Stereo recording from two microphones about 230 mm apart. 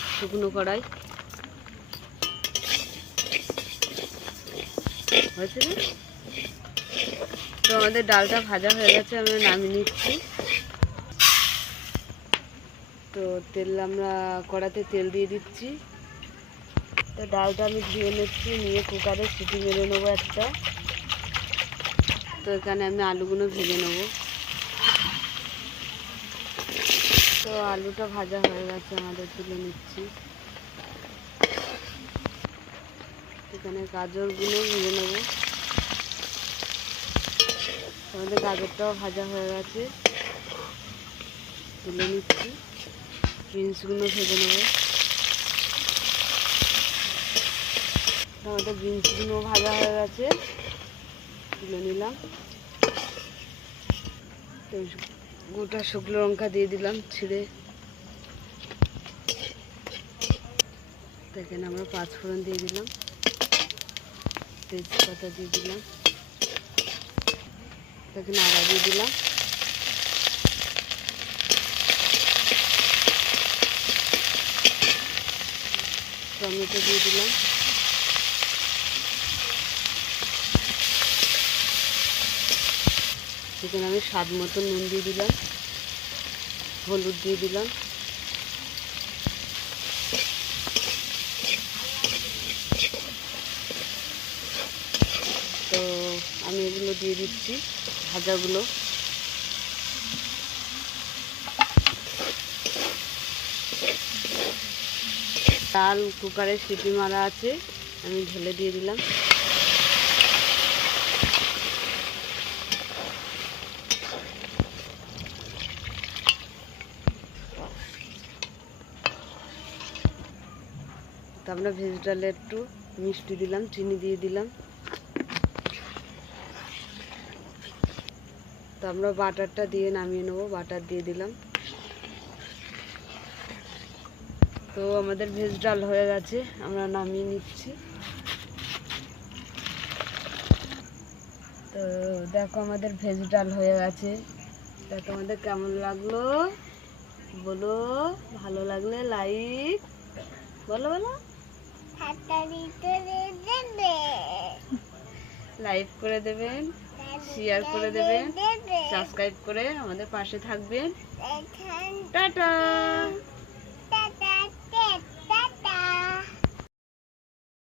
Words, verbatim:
শুকনো কড়াই হয়েছে না? তো আমাদের ডালটা ভাজা হয়ে গেছে, আমরা নামিয়ে নিচ্ছি। তো তেল আমরা কড়াতে তেল দিয়ে দিচ্ছি। তো ডালটা আমি ধুয়ে নিচ্ছি, নিয়ে কুকারে সিটি মেরে নেবো একটা। তো এখানে আমি আলুগুলো ভেজে নেব। তো আলুটা ভাজা হয়ে গেছে, আমাদের তুলে নিচ্ছি। এখানে গাজরগুলো ভেজে নেব। আমাদের গাজরটাও ভাজা হয়ে গেছে, তুলে নিচ্ছি। বিনসগুলো ভেজে নেব। আমাদের বিনসগুলো ভাজা হয়ে গেছে, তুলে নিলাম। তো গোটা শুকনো লঙ্কা দিয়ে দিলাম ছিঁড়ে। এখানে আমরা পাঁচফোড়ন দিয়ে দিলাম, তেজপাতা দিয়ে দিলাম, এখানে আদা দিয়ে দিলাম। টমেটো দিয়ে দিলাম। এখানে আমি স্বাদ মতো নুন দিয়ে দিলাম, হলুদ দিয়ে দিলাম। তো আমি এগুলো দিয়ে দিচ্ছি, ভাজাগুলো। ডাল কুকারে সিটি মারা আছে, আমি ঢেলে দিয়ে দিলাম। তো আমরা ভেজ ডালে একটু মিষ্টি দিলাম, চিনি দিয়ে দিলাম। তো আমরা বাটারটা দিয়ে নামিয়ে নেবো, বাটার দিয়ে দিলাম। তো আমাদের ভেজ ডাল হয়ে গেছে, আমরা নামিয়ে নিচ্ছি। তো দেখো আমাদের ভেজ ডাল হয়ে গেছে। তা তোমাদের কেমন লাগলো বলো, ভালো লাগলে লাইক বলো বলো লাইক করে দেবেন, শেয়ার করে দেবেন, সাবস্ক্রাইব করে আমাদের পাশে থাকবেন। টাটা।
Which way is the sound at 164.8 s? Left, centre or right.
Centre.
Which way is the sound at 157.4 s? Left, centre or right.
Centre.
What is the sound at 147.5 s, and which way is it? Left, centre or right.
A woman's voice, centre.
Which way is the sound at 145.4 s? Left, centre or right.
Centre.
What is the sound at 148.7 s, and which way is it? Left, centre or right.
Speech, centre.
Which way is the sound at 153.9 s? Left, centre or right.
Left.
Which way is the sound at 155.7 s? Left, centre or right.
Centre.